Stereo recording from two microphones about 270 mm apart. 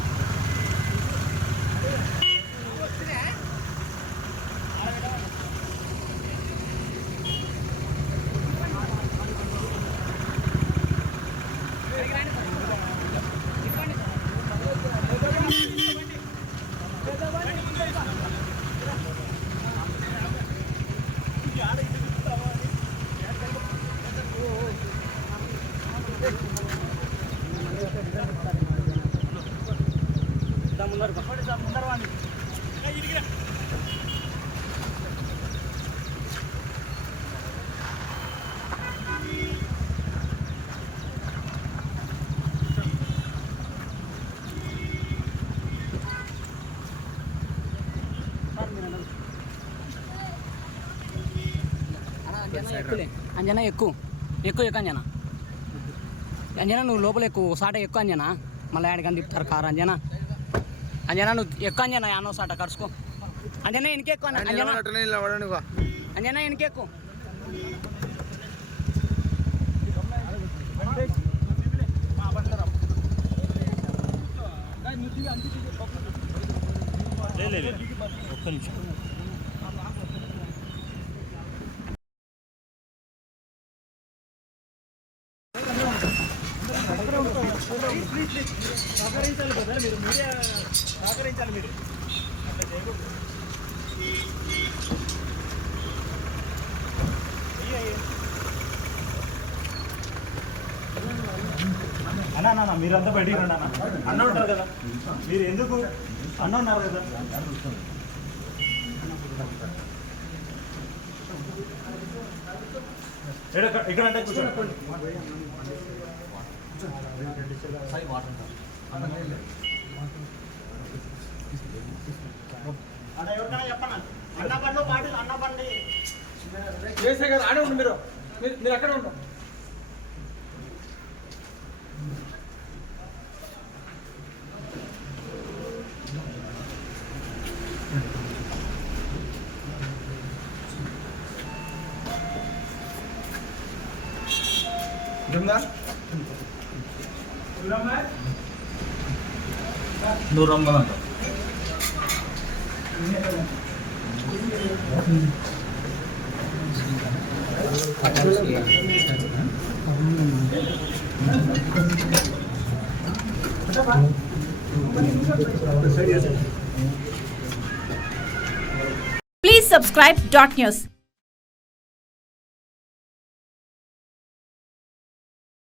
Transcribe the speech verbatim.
అంజనా ఎక్కువ ఎక్కువ ఎక్కువ అంజనా అంజనా నువ్వు లోపల ఎక్కువ సాట ఎక్కువ అంజనా మళ్ళీ ఆడికని తిప్పుతారు కారు అంజనా అంజనా నువ్వు ఎక్కువ అంజనా యానో సాట కడుచుకో అంజనా ఎనికి ఎక్కువ అంజనా అంజనా ఎనికి ఎక్కువ ఒక్క నిమిషం సహకరించాలి కదా మీరు మీడియా సహకరించాలి మీరు అట్లా చేయకూడదు అన్నా అన్న మీరంతా బయటికి రండి అన్న అన్న ఉంటారు కదా మీరు ఎందుకు అన్న ఉన్నారు కదా ఇక్కడ అంటే కూర్చోండి అన్న ఎవరికైనా చెప్పండి అన్న బండి పాటి అన్న బండి వేసే గారు ఆడే ఉండి మీరు మీరు ఎక్కడ ఉంటారు నూరు రమ్మని అంట Please subscribe dot news.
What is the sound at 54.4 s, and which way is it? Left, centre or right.
Speech, left.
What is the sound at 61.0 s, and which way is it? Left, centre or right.
Speech, centre.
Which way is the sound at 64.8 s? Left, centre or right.
Centre.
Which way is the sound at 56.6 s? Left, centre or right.
Left.